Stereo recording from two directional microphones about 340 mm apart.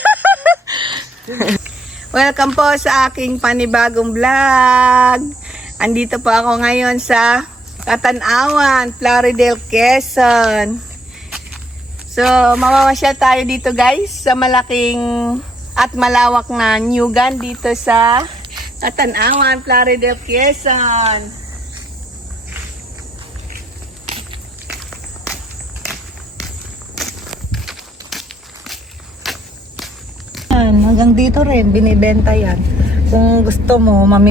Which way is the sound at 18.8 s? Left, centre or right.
Right.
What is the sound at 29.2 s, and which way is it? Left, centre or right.
Walk, centre.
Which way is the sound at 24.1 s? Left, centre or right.
Centre.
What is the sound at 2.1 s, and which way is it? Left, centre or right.
A woman's voice, centre.